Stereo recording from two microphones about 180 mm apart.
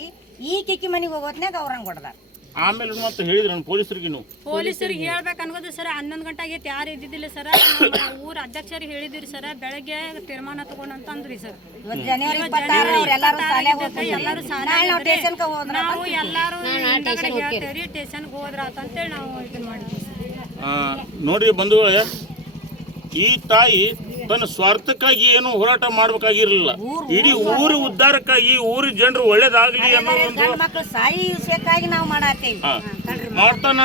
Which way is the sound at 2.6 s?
20° right (ahead or behind).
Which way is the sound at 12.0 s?
10° left (ahead or behind).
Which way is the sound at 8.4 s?
Centre (ahead or behind).